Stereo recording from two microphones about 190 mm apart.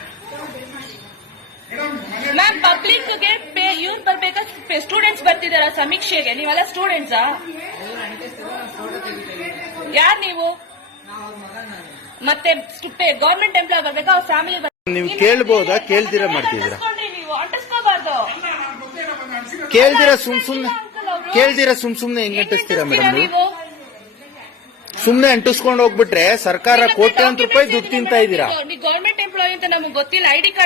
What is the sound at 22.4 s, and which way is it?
A woman's voice, 50° right (ahead or behind).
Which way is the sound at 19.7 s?
Centre (ahead or behind).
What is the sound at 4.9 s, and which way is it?
A woman's voice, 60° right (ahead or behind).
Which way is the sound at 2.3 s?
60° right (ahead or behind).